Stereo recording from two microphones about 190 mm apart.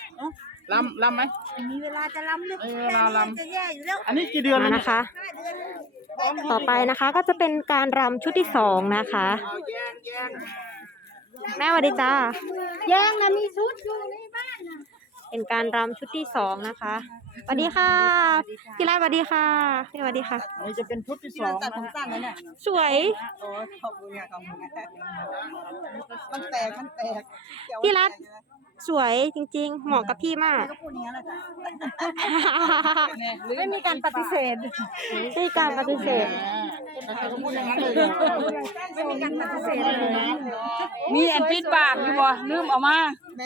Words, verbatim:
ลำลำไหมมีเวลาจะลำเลยเวลาลำจะแย่อยู่แล้วอันนี้กี่เดือนแล้วนะคะต่อไปนะคะก็จะเป็นการรำชุดที่สองนะคะแม่สวัสดีจ้าแย่งนะมีชุดอยู่ในบ้านนะเป็นการรำชุดที่สองนะคะสวัสดีค่ะพี่ไรสวัสดีค่ะพี่สวัสดีค่ะนี่จะเป็นชุดที่สองนะสวยโอ้ขอบคุณค่ะขอบคุณมันแตกมันแตกพี่รัตสวยจริงๆเหมาะกับพี่มากไม่มีการปฏิเสธไม่มีการปฏิเสธไม่มีการปฏิเสธมีอันปิดปากอยู่บ่ลืมออกมา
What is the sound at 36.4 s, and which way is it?
Speech, 60° right (ahead or behind).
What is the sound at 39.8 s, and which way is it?
Speech, 30° right (ahead or behind).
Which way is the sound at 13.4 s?
55° left (ahead or behind).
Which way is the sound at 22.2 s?
35° right (ahead or behind).